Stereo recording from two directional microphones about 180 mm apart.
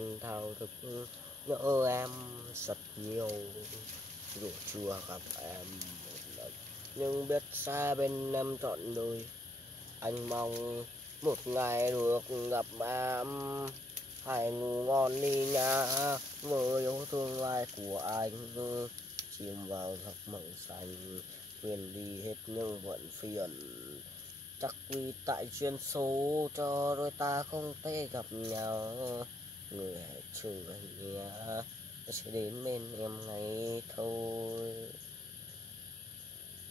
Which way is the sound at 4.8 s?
15° right (ahead or behind).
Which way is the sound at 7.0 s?
15° right (ahead or behind).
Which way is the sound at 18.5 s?
20° right (ahead or behind).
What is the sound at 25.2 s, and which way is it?
Speech, 15° right (ahead or behind).